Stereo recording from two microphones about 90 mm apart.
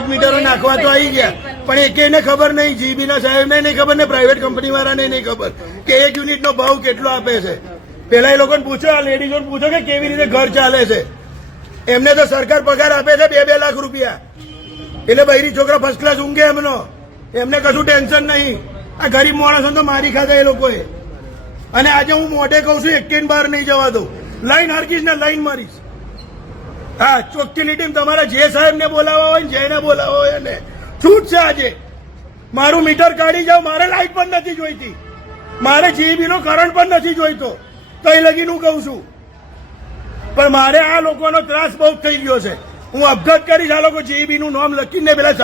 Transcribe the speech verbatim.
મીટરો નાખવા તો આવી ગયા, પણ એકેને ખબર નહીં, જીબીના સાહેબને નહીં ખબર ને પ્રાઇવેટ કંપની વાળાને નહીં ખબર કે એક યુનિટનો ભાવ કેટલો આપે છે. પેલા એ લોકોને પૂછો, આ લેડીઝોને પૂછો કે કેવી રીતે ઘર ચાલે છે. એમને તો સરકાર પગાર આપે છે બે બે લાખ રૂપિયા, એટલે બૈરી છોકરા ફર્સ્ટ ક્લાસ ઊંઘે એમનો, એમને કશું ટેન્શન નહીં. આ ગરીબ માણસો તો મારી ખાધા એ લોકોએ. અને આજે હું મોઢે કઉ છું, એકેન બહાર નહીં જવા દઉં, લાઈન હરકીશ ને લાઈન મારીશ. હા, ચોખ્ખી લીટી તમારા જે સાહેબ ને બોલાવવા હોય ને જેને બોલાવવા હોય એને છૂટ છે. આજે મારું મીટર કાઢી જાવ, મારે લાઈટ પણ નથી જોઈતી, મારે જીબી નો કરંટ પણ નથી જોઈતો, તો એ લગીન હું કઉ છું. પણ મારે આ લોકોનો ત્રાસ બહુ થઈ ગયો છે. હું અપઘાત કરીશ, આ લોકો જીબી નું નામ લખીને પેલા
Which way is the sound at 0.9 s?
40° left (ahead or behind).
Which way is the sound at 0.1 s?
35° left (ahead or behind).